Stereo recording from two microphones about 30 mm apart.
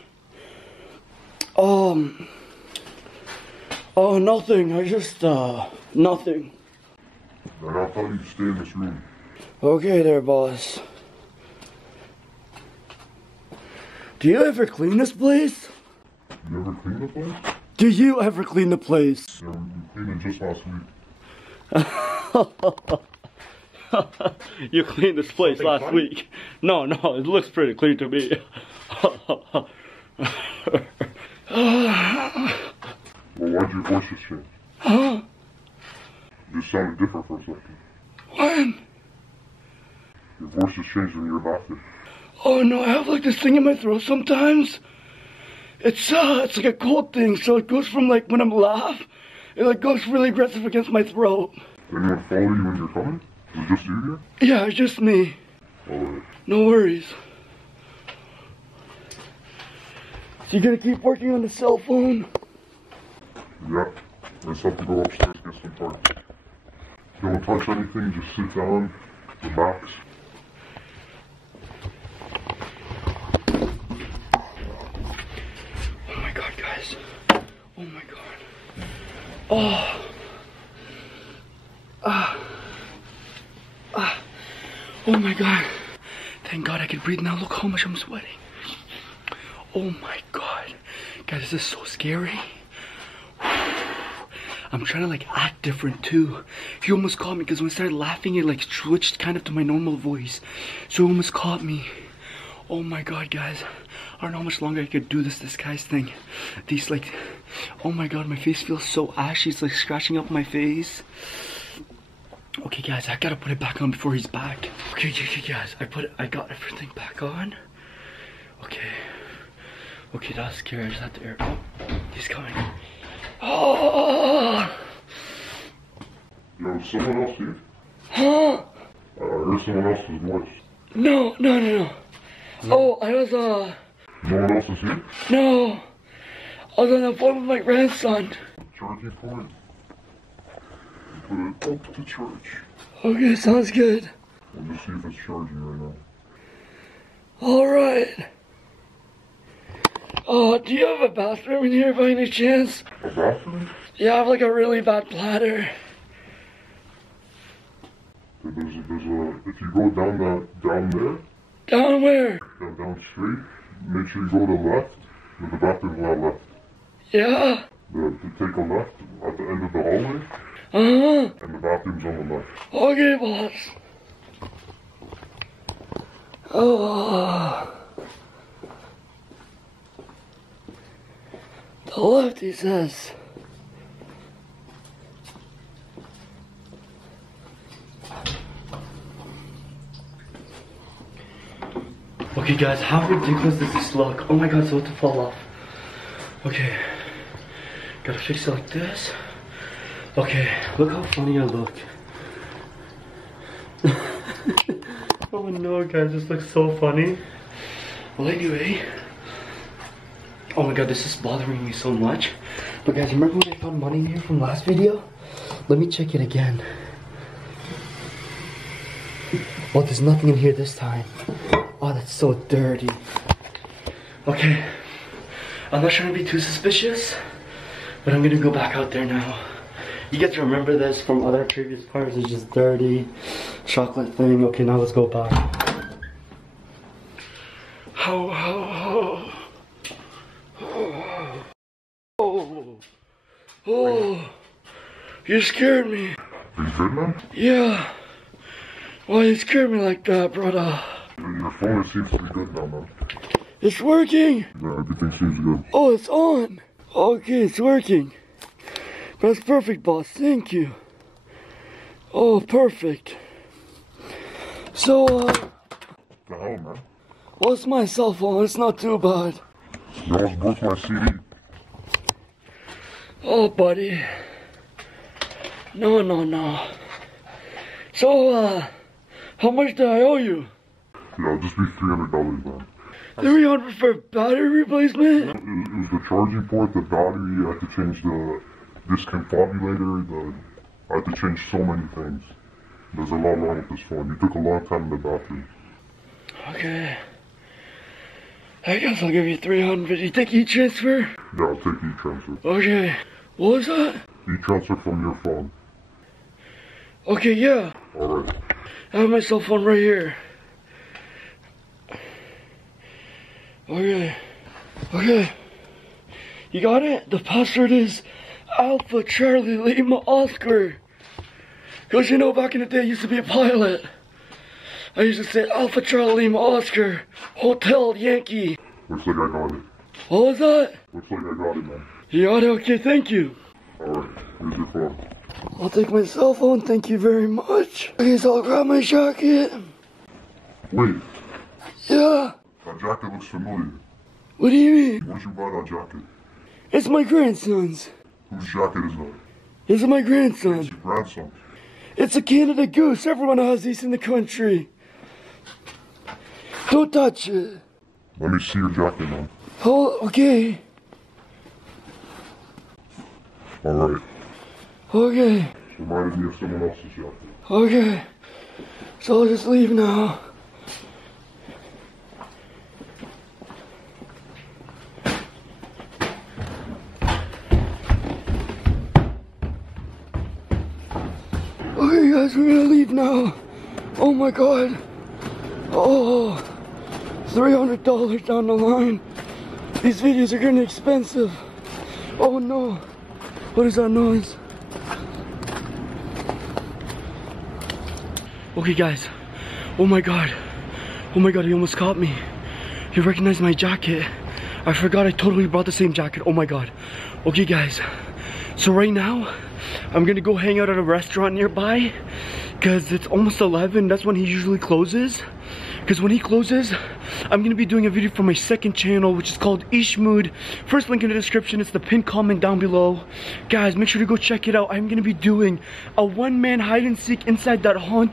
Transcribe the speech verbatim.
Um, oh, nothing. I just, uh, nothing. Then I'll tell you to stay in this room. Okay there, boss. Do you ever clean this place? You ever clean the place? Do you ever clean the place? Yeah, we cleaned it just last week. You cleaned this place Something last funny? week. No, no, it looks pretty clean to me. Well, why'd your voice just change? Huh? You sounded different for a second. When? Your voice just changed when you were laughing. Oh no, I have like this thing in my throat sometimes. It's uh, it's like a cold thing, so it goes from like when I'm laugh, it like goes really aggressive against my throat. Anyone follow you when you're coming? Was it just you here? Yeah, it's just me. Alright. No worries. So you gonna keep working on the cell phone? Yeah. I just have to go upstairs and get some parts. Don't touch anything, just sit down, relax. Oh my god, guys. Oh my god. Oh. Ah. Ah. Oh my god. Thank god I can breathe now. Look how much I'm sweating. Oh my god. Guys, this is so scary. I'm trying to like act different too. He almost caught me because when I started laughing, it like switched kind of to my normal voice. So he almost caught me. Oh my god, guys. I don't know how much longer I could do this disguise thing. These like, oh my god, my face feels so ashy. It's like scratching up my face. Okay guys, I gotta put it back on before he's back. Okay, okay guys, I put it, I got everything back on. Okay. Okay, that's scary. I just had to air. Oh, he's coming. Oh! Yo, someone else here? Huh? Uh, I heard someone else's voice. No, no, no, no. No. Oh, I was, uh... No one else is here? No. I was on the phone with my grandson. Charging point. Put it up to charge. Okay, sounds good. We'll just see if it's charging right now. Alright. Oh, do you have a bathroom in here by any chance? A bathroom? Yeah, I have like a really bad bladder. There's a, there's a, if you go down that, down there. Down where? Down, down straight. Make sure you go to the left. There's a bathroom on the left. Yeah? The, to take a left at the end of the hallway. Uh-huh. And the bathroom's on the left. Okay, boss. Oh. The left, he says. Okay guys, how ridiculous does this look? Oh my god, it's about to fall off. Okay. Gotta fix it like this. Okay, look how funny I look. Oh no guys, this looks so funny. Well anyway. Oh my god, this is bothering me so much. But guys, remember when I found money here from last video? Let me check it again. Well, there's nothing in here this time. Oh, that's so dirty. Okay, I'm not trying to be too suspicious, but I'm gonna go back out there now. You guys remember this from other previous parts? It's just dirty chocolate thing. Okay, now let's go back. Oh, oh, oh. Oh, oh. You scared me. You scared me? Yeah. Why you scared me like that, brother? Your phone seems to be good now, man. It's working. Yeah, everything seems good. Oh, it's on. Okay, it's working. That's perfect, boss. Thank you. Oh, perfect. So, uh... the hell, man? Well, it's my cell phone. It's not too bad. You almost broke my C D. Oh, buddy. No, no, no. So, uh... how much do I owe you? Yeah, it'll just be three hundred dollars, man. three hundred dollars for battery replacement? It, it was the charging port, the battery, I had to change the disconfobulator, the, I had to change so many things. There's a lot wrong with this phone. You took a long time in the bathroom. Okay. I guess I'll give you three hundred dollars. You take e-transfer? Yeah, I'll take e-transfer. Okay. What was that? E-transfer from your phone. Okay, yeah. Alright. I have my cell phone right here. Okay. Okay. You got it? The password is Alpha Charlie Lima Oscar. Because you know, back in the day I used to be a pilot. I used to say Alpha Charlie Lima Oscar Hotel Yankee. Looks like I got it. What was that? Looks like I got it, man. You got it? Okay, thank you. Alright, here's your phone. I'll take my cell phone, thank you very much. Okay, so I'll grab my jacket. Wait. Yeah? That jacket looks familiar. What do you mean? Where'd you buy that jacket? It's my grandson's. Whose jacket is that? It's my grandson. It's your grandson. It's a Canada Goose. Everyone has these in the country. Don't touch it. Let me see your jacket now. Oh, okay. Alright. Okay. Reminded me of someone else's jacket. Okay. So I'll just leave now. Okay guys, we're gonna leave now. Oh my god. Oh, three hundred dollars down the line. These videos are getting expensive. Oh no. What is that noise? Okay guys, oh my god, oh my god, he almost caught me. He recognized my jacket. I forgot I totally brought the same jacket, oh my god. Okay guys, so right now, I'm gonna go hang out at a restaurant nearby because it's almost eleven, that's when he usually closes. Because when he closes, I'm gonna be doing a video for my second channel, which is called Ishmood. First link in the description, it's the pinned comment down below. Guys, make sure to go check it out. I'm gonna be doing a one-man hide and seek inside that haunted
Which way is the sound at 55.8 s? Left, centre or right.
Centre.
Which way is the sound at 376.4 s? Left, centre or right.
Centre.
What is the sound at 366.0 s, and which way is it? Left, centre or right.
Speech, left.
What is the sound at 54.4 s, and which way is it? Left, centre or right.
A woman's voice, centre.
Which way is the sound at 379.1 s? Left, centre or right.
Centre.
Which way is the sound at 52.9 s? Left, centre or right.
Centre.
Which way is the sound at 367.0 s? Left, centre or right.
Centre.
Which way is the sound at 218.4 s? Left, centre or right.
Centre.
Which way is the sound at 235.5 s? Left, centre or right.
Left.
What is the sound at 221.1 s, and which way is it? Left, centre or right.
Speech, centre.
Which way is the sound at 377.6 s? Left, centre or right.
Left.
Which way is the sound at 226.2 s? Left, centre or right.
Centre.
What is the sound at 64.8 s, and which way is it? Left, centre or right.
Speech, right.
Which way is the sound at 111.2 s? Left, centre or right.
Centre.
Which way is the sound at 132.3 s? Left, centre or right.
Centre.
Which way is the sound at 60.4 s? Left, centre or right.
Right.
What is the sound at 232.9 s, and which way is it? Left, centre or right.
Speech, centre.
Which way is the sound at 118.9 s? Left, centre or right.
Centre.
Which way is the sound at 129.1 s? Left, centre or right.
Centre.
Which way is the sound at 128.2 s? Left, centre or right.
Right.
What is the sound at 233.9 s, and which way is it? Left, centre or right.
Speech, centre.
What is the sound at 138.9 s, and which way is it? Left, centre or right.
Speech, right.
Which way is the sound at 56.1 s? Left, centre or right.
Centre.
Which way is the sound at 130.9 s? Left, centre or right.
Centre.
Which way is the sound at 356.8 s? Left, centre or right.
Centre.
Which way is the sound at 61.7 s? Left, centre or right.
Left.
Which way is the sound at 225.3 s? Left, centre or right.
Centre.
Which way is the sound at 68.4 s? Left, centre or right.
Right.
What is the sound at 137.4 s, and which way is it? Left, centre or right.
Speech, centre.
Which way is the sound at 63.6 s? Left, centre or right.
Right.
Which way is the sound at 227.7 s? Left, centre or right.
Centre.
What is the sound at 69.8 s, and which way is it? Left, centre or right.
A man's voice, right.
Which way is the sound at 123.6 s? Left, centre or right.
Centre.